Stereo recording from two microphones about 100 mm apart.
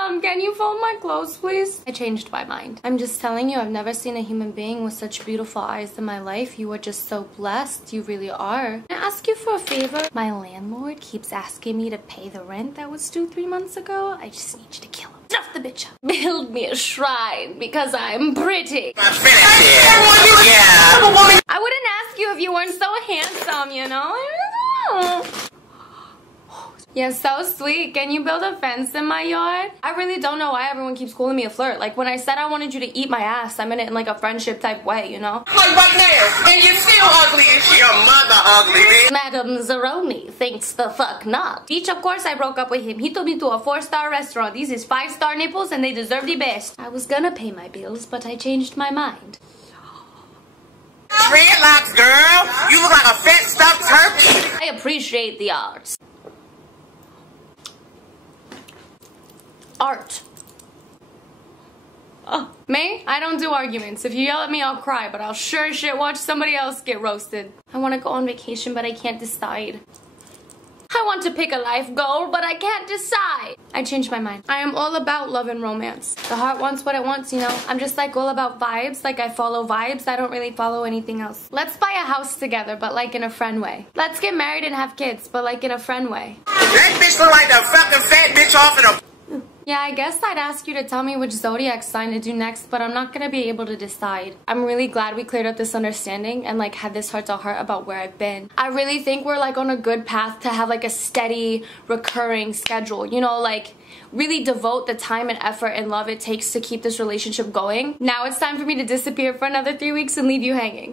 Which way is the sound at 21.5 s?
Centre (ahead or behind).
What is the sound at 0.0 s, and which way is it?
Speech, 5° right (ahead or behind).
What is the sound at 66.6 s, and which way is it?
A woman's voice, centre (ahead or behind).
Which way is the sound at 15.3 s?
Centre (ahead or behind).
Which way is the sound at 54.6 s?
Centre (ahead or behind).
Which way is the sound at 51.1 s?
30° right (ahead or behind).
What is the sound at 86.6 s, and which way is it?
Speech, 30° right (ahead or behind).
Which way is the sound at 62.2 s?
Centre (ahead or behind).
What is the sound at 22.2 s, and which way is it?
A woman's voice, centre (ahead or behind).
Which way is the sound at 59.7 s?
Centre (ahead or behind).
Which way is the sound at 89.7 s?
5° right (ahead or behind).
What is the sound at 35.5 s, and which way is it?
A woman's voice, 35° right (ahead or behind).